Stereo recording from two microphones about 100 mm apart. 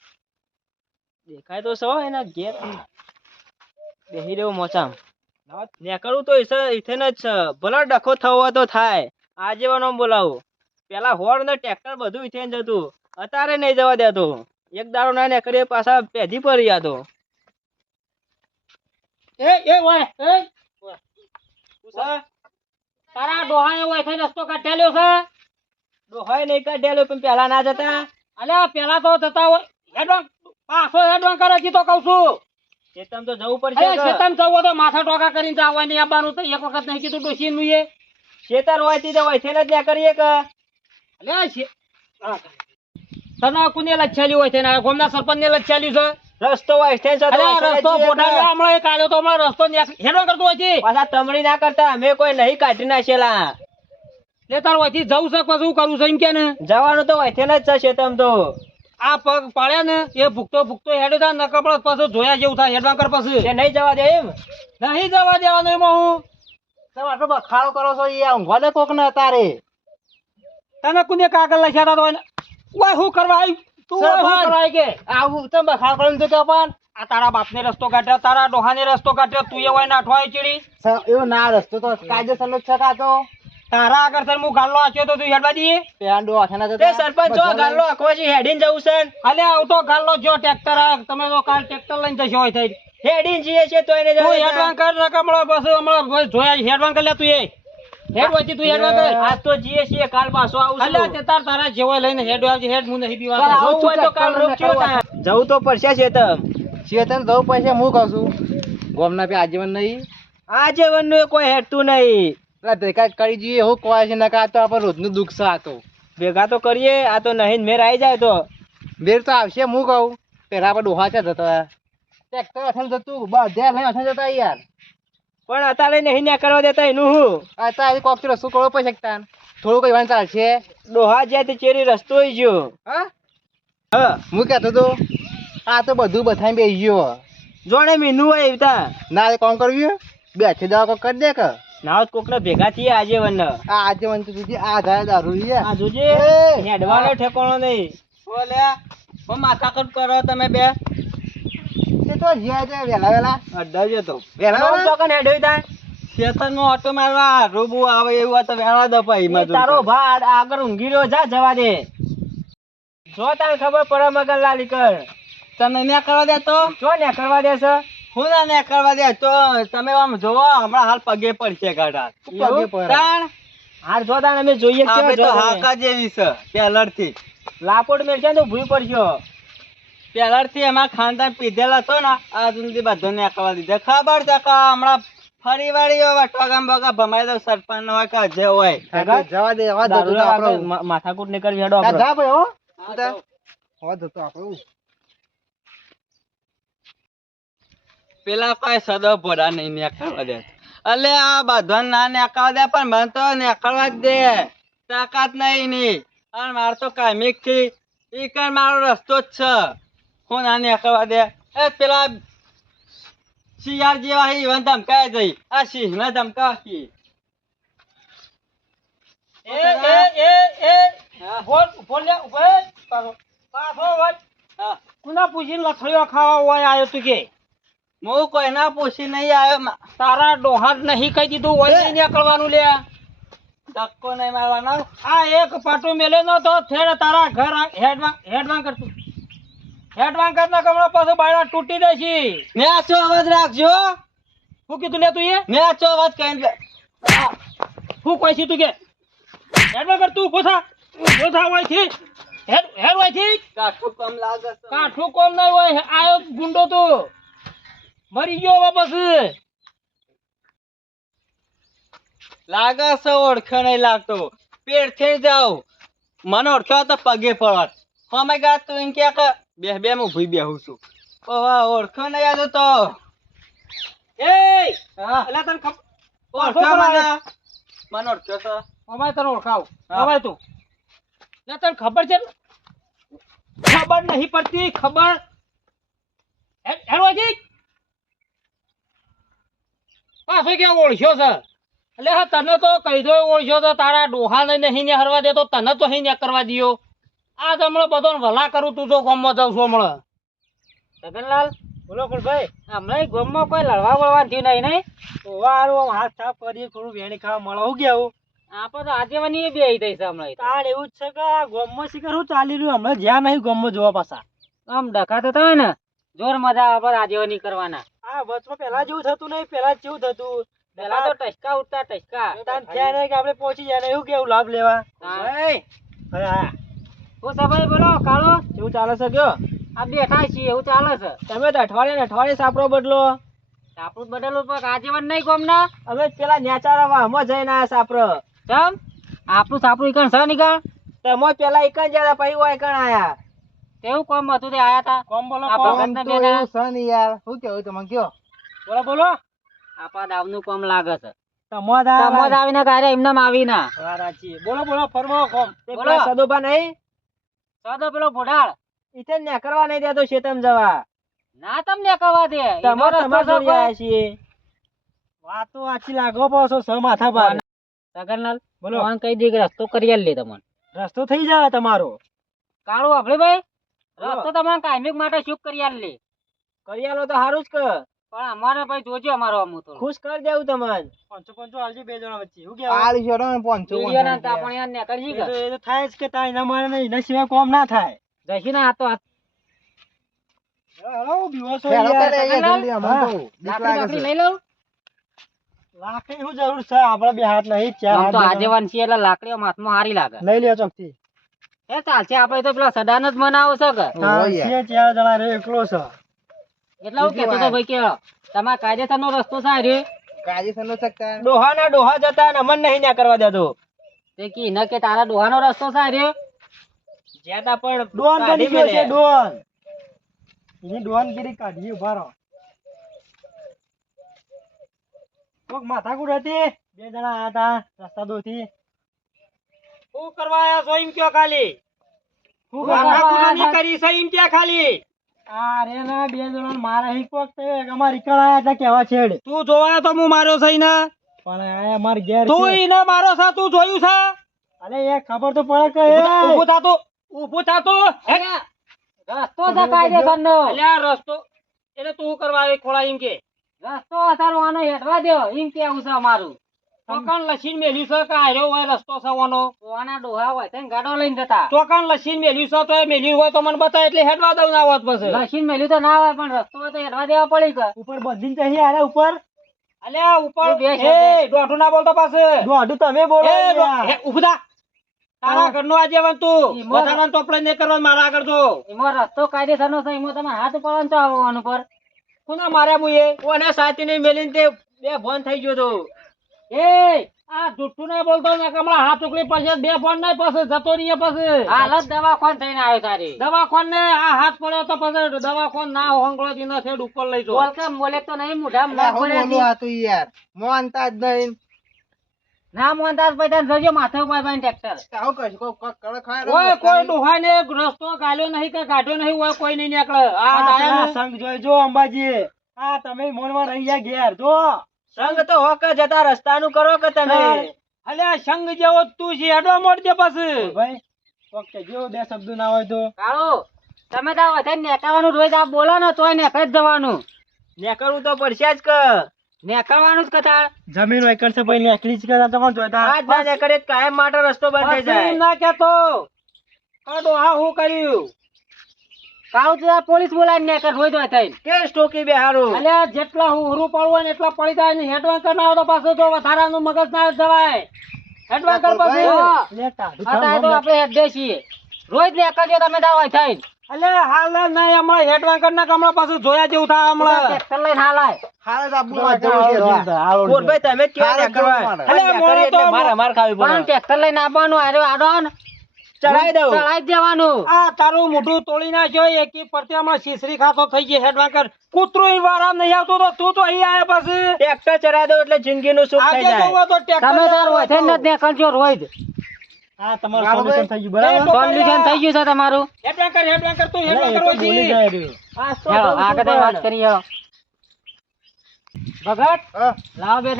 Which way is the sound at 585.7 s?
10° right (ahead or behind).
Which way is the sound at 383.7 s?
5° right (ahead or behind).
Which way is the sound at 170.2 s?
25° left (ahead or behind).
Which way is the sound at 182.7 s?
20° left (ahead or behind).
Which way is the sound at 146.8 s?
90° right.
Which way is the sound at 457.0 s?
30° left (ahead or behind).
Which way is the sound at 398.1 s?
20° left (ahead or behind).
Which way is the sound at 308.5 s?
Centre (ahead or behind).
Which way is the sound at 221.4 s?
55° left (ahead or behind).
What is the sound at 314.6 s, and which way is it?
Speech, 20° left (ahead or behind).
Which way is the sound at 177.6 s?
30° right (ahead or behind).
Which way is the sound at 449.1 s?
45° right (ahead or behind).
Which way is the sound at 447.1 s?
25° left (ahead or behind).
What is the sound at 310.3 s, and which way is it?
Speech, 10° right (ahead or behind).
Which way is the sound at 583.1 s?
90° left.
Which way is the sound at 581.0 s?
40° right (ahead or behind).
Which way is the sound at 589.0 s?
Centre (ahead or behind).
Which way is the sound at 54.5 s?
20° left (ahead or behind).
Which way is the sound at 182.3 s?
5° left (ahead or behind).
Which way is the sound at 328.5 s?
25° right (ahead or behind).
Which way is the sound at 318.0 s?
20° right (ahead or behind).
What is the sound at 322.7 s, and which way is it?
Speech, 25° right (ahead or behind).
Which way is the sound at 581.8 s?
Centre (ahead or behind).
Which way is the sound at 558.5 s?
25° right (ahead or behind).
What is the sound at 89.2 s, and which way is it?
Speech, 25° left (ahead or behind).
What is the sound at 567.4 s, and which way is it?
Speech, 45° left (ahead or behind).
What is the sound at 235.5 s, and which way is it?
Speech, 25° left (ahead or behind).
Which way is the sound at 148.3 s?
40° left (ahead or behind).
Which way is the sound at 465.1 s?
20° right (ahead or behind).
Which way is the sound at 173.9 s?
30° right (ahead or behind).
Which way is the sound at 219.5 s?
90° left.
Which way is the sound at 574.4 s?
5° left (ahead or behind).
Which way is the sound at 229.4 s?
5° right (ahead or behind).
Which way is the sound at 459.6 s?
10° right (ahead or behind).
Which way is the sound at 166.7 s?
10° right (ahead or behind).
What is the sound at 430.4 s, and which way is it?
Speech, 30° left (ahead or behind).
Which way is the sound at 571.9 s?
35° left (ahead or behind).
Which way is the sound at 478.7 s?
10° right (ahead or behind).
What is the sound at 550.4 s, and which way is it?
Speech, 20° left (ahead or behind).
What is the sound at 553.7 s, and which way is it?
A man's voice, 35° left (ahead or behind).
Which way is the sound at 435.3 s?
Centre (ahead or behind).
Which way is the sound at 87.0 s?
Centre (ahead or behind).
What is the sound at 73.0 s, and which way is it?
Speech, 20° left (ahead or behind).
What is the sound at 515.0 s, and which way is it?
A man's voice, 25° left (ahead or behind).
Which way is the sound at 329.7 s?
30° left (ahead or behind).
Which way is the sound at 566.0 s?
20° right (ahead or behind).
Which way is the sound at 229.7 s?
20° right (ahead or behind).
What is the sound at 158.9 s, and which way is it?
Speech, 50° left (ahead or behind).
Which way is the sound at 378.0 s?
10° left (ahead or behind).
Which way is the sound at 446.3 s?
40° left (ahead or behind).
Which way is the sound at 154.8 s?
20° right (ahead or behind).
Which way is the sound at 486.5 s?
20° left (ahead or behind).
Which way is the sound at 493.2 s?
20° left (ahead or behind).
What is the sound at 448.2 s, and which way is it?
Speech, 30° right (ahead or behind).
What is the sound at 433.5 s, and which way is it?
A man's voice, 30° left (ahead or behind).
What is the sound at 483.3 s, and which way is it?
A man's voice, 15° left (ahead or behind).